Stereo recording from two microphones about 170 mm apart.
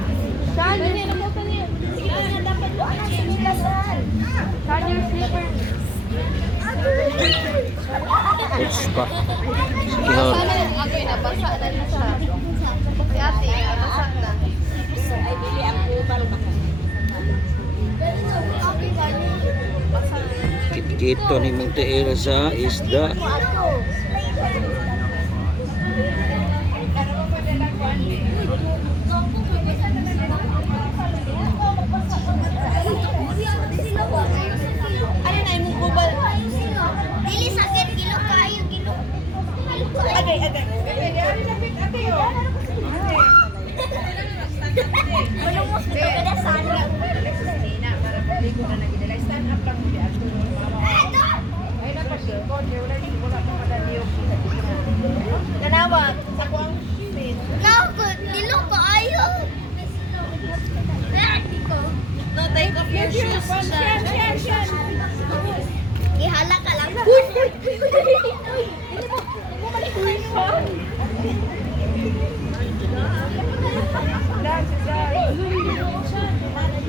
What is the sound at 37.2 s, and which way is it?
Children playing, 55° right (ahead or behind).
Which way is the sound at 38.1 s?
50° right (ahead or behind).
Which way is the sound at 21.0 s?
Centre (ahead or behind).